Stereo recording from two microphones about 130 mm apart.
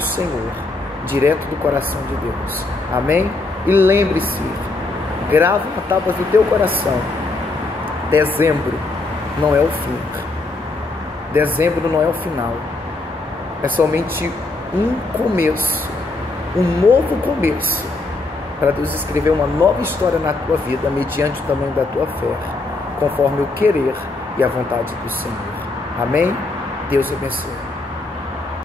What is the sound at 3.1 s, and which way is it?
Speech, 15° right (ahead or behind).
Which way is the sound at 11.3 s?
15° right (ahead or behind).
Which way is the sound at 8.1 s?
15° right (ahead or behind).